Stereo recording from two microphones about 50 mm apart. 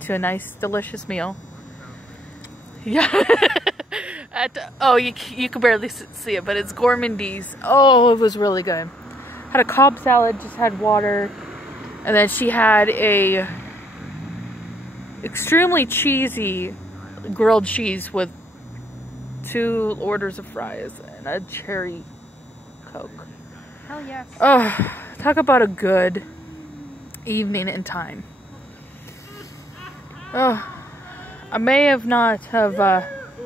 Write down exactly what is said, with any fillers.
to a nice, delicious meal. Yeah. At, oh, you, you can barely see it, but it's Gourmandies. Oh, it was really good. Had a Cobb salad, just had water. And then she had a extremely cheesy grilled cheese with two orders of fries and a cherry Coke. Hell yes. Oh, talk about a good evening and time. Oh, I may have not have... Uh,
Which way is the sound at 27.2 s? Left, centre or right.
Left.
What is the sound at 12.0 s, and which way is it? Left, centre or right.
A woman's voice, left.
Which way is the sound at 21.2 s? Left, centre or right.
Left.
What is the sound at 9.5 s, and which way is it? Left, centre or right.
Speech, left.